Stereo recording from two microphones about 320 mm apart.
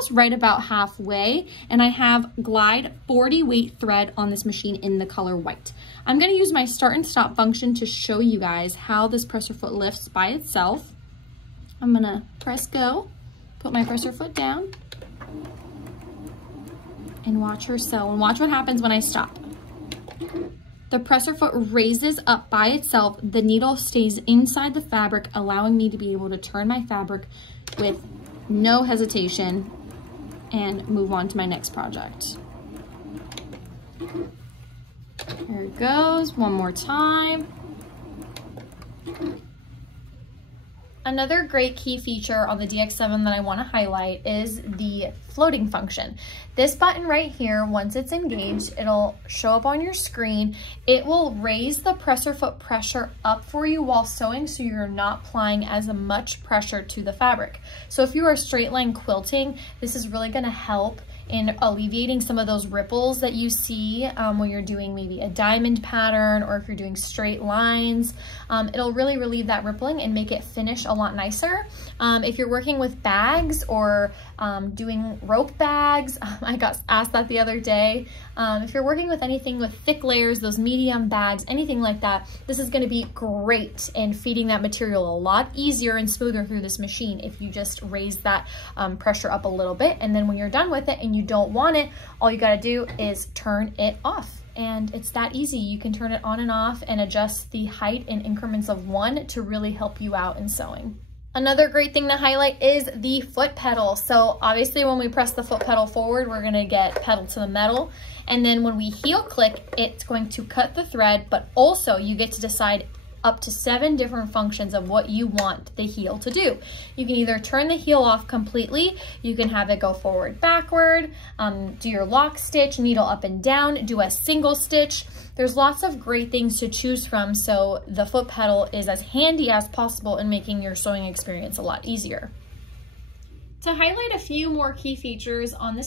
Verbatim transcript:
right about halfway, and I have Glide forty weight thread on this machine in the color white. I'm going to use my start and stop function to show you guys how this presser foot lifts by itself. I'm going to press go, put my presser foot down, and watch her sew, and watch what happens when I stop. The presser foot raises up by itself. The needle stays inside the fabric, allowing me to be able to turn my fabric with no hesitation and move on to my next project. There it goes, one more time. Another great key feature on the D X seven that I want to highlight is the floating function. This button right here, once it's engaged, it'll show up on your screen. It will raise the presser foot pressure up for you while sewing, so you're not applying as much pressure to the fabric. So if you are straight line quilting, this is really going to help in alleviating some of those ripples that you see um, when you're doing maybe a diamond pattern, or if you're doing straight lines. Um, it'll really relieve that rippling and make it finish a lot nicer. Um, if you're working with bags or um, doing rope bags, I got asked that the other day. Um, if you're working with anything with thick layers, those medium bags, anything like that, this is going to be great in feeding that material a lot easier and smoother through this machine if you just raise that um, pressure up a little bit. And then when you're done with it and you don't want it, all you got to do is turn it off. And it's that easy. You can turn it on and off and adjust the height in increments of one to really help you out in sewing. Another great thing to highlight is the foot pedal. So obviously when we press the foot pedal forward, we're gonna get pedal to the metal. And then when we heel click, it's going to cut the thread, but also you get to decide up to seven different functions of what you want the heel to do. You can either turn the heel off completely, you can have it go forward, backward, um, do your lock stitch, needle up and down, do a single stitch. There's lots of great things to choose from, so the foot pedal is as handy as possible in making your sewing experience a lot easier. To highlight a few more key features on this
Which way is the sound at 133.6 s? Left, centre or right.
Centre.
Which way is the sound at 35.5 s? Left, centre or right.
Centre.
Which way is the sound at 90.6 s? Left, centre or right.
Centre.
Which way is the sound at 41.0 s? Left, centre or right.
Centre.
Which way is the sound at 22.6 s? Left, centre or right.
Centre.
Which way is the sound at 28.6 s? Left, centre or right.
Centre.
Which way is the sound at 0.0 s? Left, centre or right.
Centre.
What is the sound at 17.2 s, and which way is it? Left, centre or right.
A woman's voice, centre.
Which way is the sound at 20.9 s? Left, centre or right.
Centre.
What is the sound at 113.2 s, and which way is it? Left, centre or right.
Speech, centre.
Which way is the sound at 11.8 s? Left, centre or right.
Centre.